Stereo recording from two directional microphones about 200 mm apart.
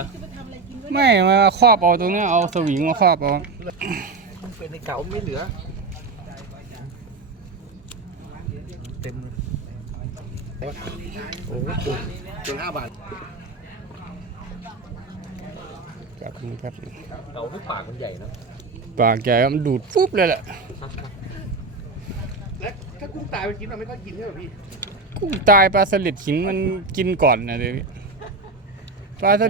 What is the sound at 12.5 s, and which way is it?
Speech, 50° right (ahead or behind).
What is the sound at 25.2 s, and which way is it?
Speech, 45° right (ahead or behind).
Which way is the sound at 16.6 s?
45° right (ahead or behind).